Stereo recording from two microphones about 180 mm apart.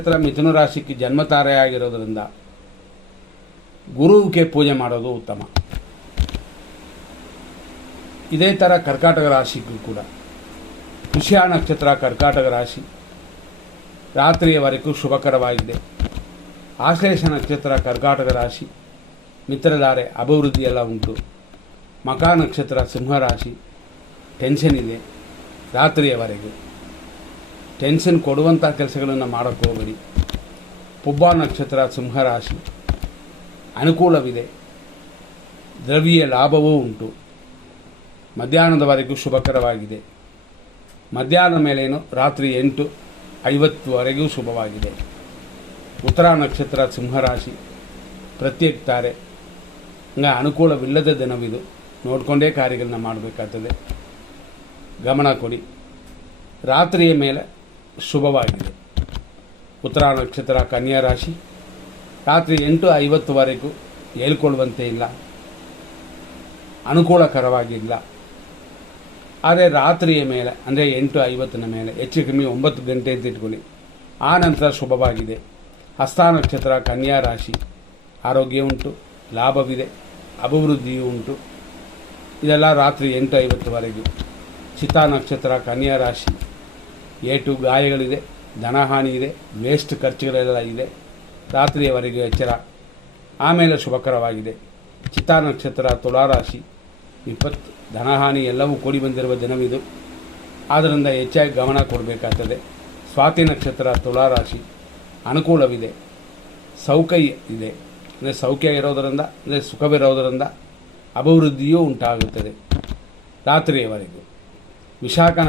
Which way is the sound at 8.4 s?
20° left (ahead or behind).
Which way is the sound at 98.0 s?
20° left (ahead or behind).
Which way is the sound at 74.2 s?
20° left (ahead or behind).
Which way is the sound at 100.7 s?
20° left (ahead or behind).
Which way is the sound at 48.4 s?
20° left (ahead or behind).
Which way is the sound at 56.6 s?
20° left (ahead or behind).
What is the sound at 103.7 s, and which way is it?
Speech, 25° left (ahead or behind).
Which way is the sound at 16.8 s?
20° left (ahead or behind).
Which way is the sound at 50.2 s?
20° left (ahead or behind).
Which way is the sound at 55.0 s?
20° left (ahead or behind).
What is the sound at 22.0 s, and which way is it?
A man's voice, 20° left (ahead or behind).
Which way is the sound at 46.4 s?
20° left (ahead or behind).